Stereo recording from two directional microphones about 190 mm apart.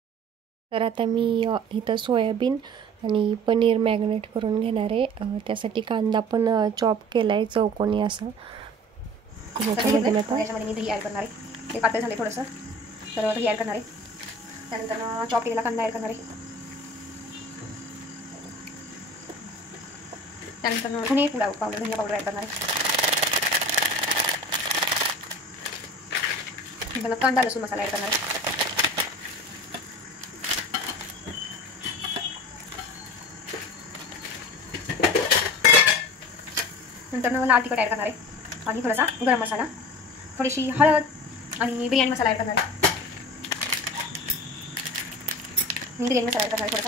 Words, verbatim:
तर आता मी इथं सोयाबीन आणि पनीर मॅग्नेट करून घेणार आहे. त्यासाठी कांदा पण चॉप केला आहे चौकोनी असा. याच्यामध्ये मी दही ॲड करणार आहे. ते पातळ झाले थोडंसं, तर दही ॲड करणार आहे. त्यानंतर चॉप केलेला कांदा ॲड करणार आहे. त्यानंतर धने पावडर धनिया पावडर ॲड करणार आहे. नंतर कांदा लसूण मसाला ॲड करणार आहे. नंतर लाल तिखट ॲड करणार आहे आणि थोडासा गरम मसाला, थोडीशी हळद आणि बिर्याणी मसाला ॲड करणार आहे. बिर्याणी मसाला ॲड करणार आहे थोडासा.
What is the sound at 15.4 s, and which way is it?
Speech, 10° right (ahead or behind).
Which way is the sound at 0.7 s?
30° right (ahead or behind).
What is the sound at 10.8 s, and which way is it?
Speech, 5° right (ahead or behind).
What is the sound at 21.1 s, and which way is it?
Speech, 5° right (ahead or behind).